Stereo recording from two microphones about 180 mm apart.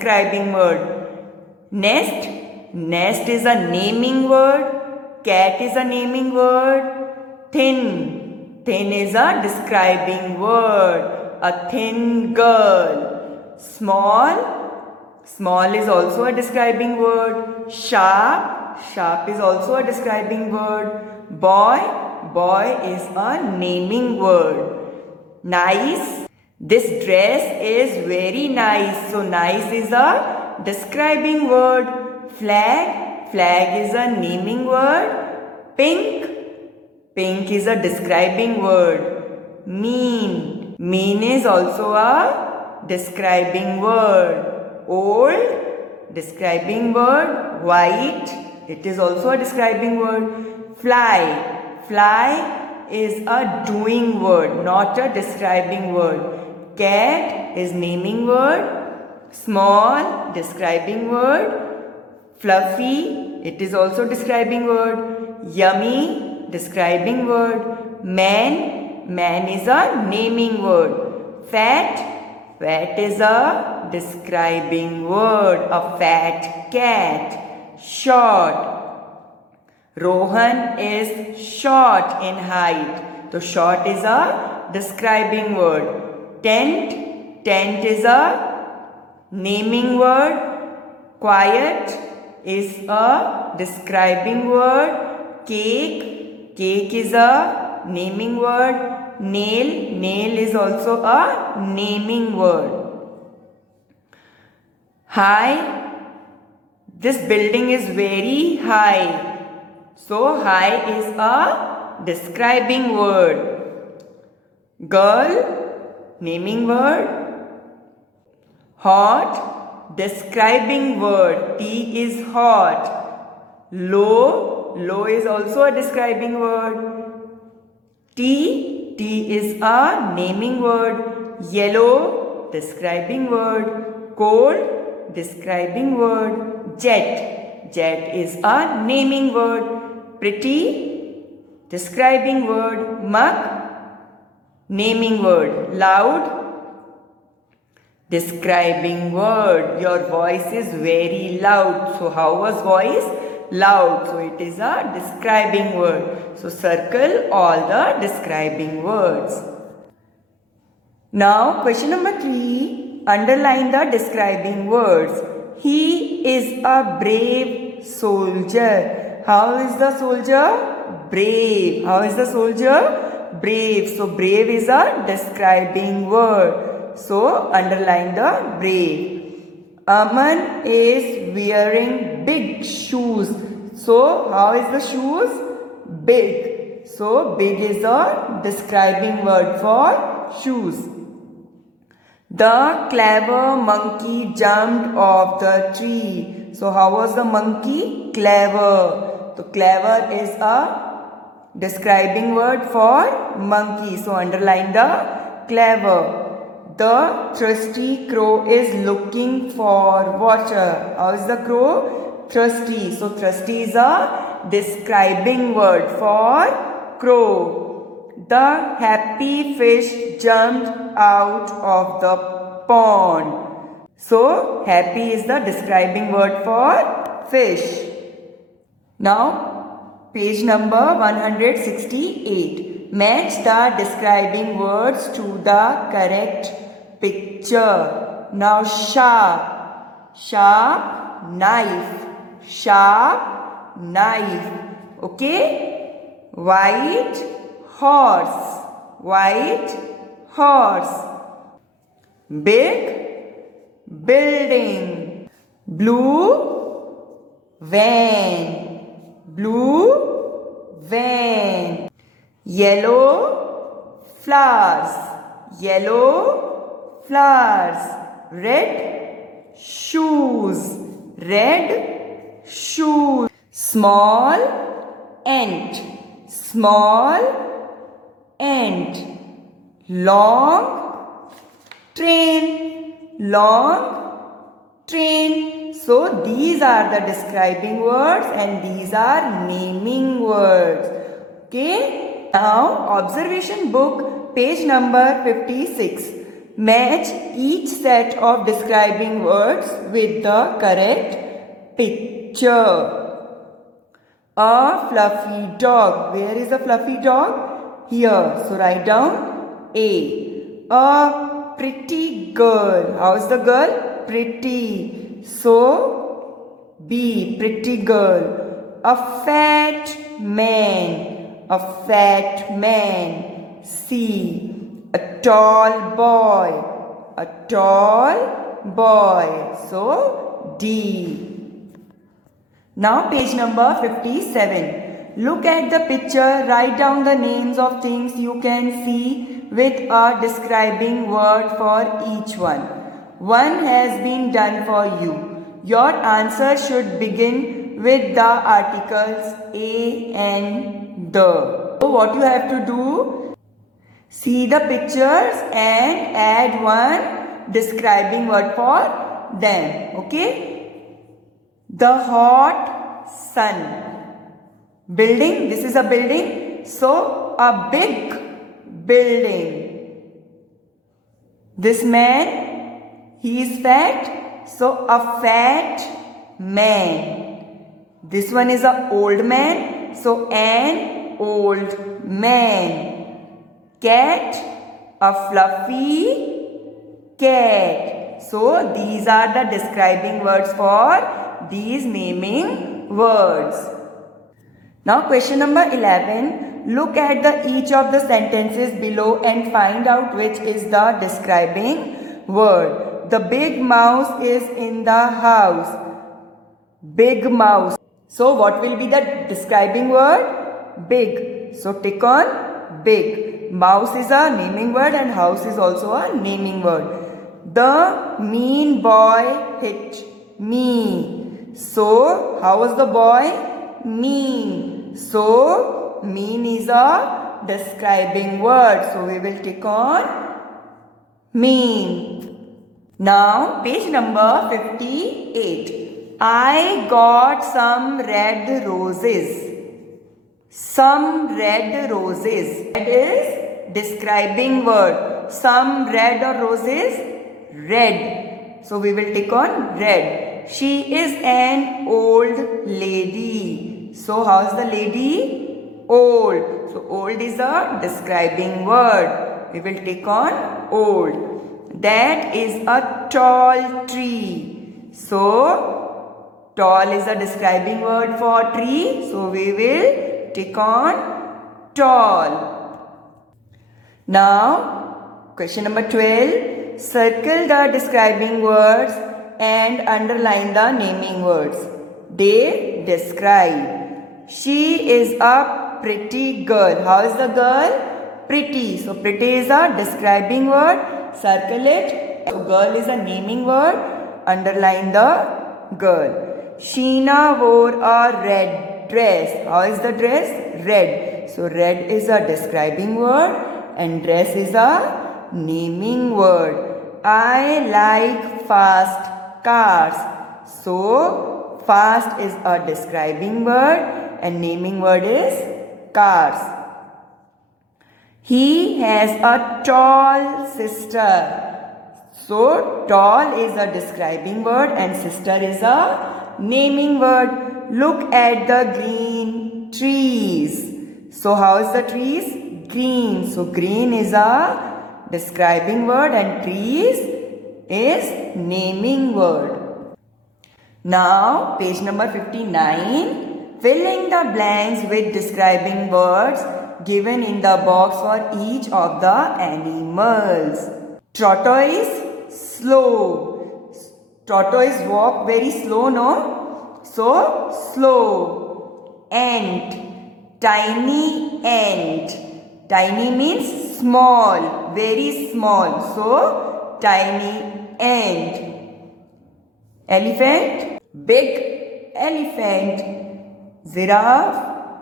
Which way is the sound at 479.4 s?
20° right (ahead or behind).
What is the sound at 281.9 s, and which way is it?
A woman's voice, 20° right (ahead or behind).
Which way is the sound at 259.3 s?
20° right (ahead or behind).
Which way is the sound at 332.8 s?
20° right (ahead or behind).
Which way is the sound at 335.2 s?
15° right (ahead or behind).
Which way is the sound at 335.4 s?
15° right (ahead or behind).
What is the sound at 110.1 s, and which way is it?
Speech, 10° right (ahead or behind).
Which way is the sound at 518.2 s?
15° right (ahead or behind).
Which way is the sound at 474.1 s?
20° right (ahead or behind).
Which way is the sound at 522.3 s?
20° right (ahead or behind).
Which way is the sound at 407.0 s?
15° right (ahead or behind).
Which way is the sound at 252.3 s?
15° right (ahead or behind).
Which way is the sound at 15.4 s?
10° right (ahead or behind).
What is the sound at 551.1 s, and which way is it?
Speech, 20° right (ahead or behind).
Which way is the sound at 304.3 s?
15° right (ahead or behind).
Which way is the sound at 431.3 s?
20° right (ahead or behind).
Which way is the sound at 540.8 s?
15° right (ahead or behind).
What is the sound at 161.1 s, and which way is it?
Speech, 15° right (ahead or behind).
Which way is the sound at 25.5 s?
10° right (ahead or behind).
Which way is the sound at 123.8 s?
10° right (ahead or behind).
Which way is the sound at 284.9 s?
20° right (ahead or behind).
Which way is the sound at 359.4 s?
20° right (ahead or behind).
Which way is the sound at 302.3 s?
25° right (ahead or behind).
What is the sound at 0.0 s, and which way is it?
A woman's voice, 10° right (ahead or behind).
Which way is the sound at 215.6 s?
15° right (ahead or behind).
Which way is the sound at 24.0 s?
10° right (ahead or behind).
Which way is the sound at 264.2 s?
15° right (ahead or behind).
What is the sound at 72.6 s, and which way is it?
Speech, 10° right (ahead or behind).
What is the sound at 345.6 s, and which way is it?
A woman's voice, 20° right (ahead or behind).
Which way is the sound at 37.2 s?
10° right (ahead or behind).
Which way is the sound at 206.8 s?
20° right (ahead or behind).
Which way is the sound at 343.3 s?
20° right (ahead or behind).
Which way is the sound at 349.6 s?
20° right (ahead or behind).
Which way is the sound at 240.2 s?
25° right (ahead or behind).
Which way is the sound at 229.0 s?
20° right (ahead or behind).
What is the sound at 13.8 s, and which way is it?
A woman's voice, 15° right (ahead or behind).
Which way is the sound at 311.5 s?
20° right (ahead or behind).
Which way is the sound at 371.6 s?
20° right (ahead or behind).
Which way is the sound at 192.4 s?
15° right (ahead or behind).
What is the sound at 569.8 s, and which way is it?
Speech, 15° right (ahead or behind).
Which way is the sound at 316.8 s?
20° right (ahead or behind).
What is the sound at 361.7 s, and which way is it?
A woman's voice, 20° right (ahead or behind).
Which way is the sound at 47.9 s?
15° right (ahead or behind).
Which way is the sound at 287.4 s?
20° right (ahead or behind).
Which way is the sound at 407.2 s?
20° right (ahead or behind).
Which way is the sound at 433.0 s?
15° right (ahead or behind).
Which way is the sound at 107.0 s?
10° right (ahead or behind).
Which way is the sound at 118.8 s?
10° right (ahead or behind).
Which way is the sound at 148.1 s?
10° right (ahead or behind).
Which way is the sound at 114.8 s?
10° right (ahead or behind).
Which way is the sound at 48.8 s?
15° right (ahead or behind).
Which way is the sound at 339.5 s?
20° right (ahead or behind).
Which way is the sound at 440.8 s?
15° right (ahead or behind).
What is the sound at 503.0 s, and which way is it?
A woman's voice, 25° right (ahead or behind).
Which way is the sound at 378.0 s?
20° right (ahead or behind).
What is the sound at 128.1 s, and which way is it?
A man's voice, 10° right (ahead or behind).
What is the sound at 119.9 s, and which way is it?
A man's voice, 10° right (ahead or behind).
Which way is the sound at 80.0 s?
10° right (ahead or behind).